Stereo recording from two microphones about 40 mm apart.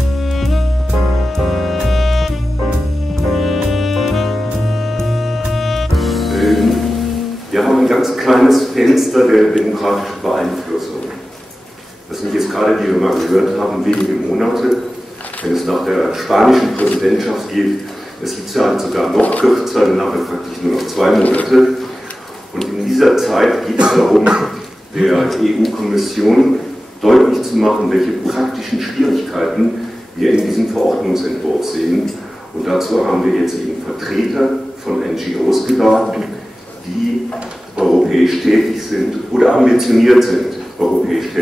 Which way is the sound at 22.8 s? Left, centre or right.
Centre.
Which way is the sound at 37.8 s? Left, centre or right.
Centre.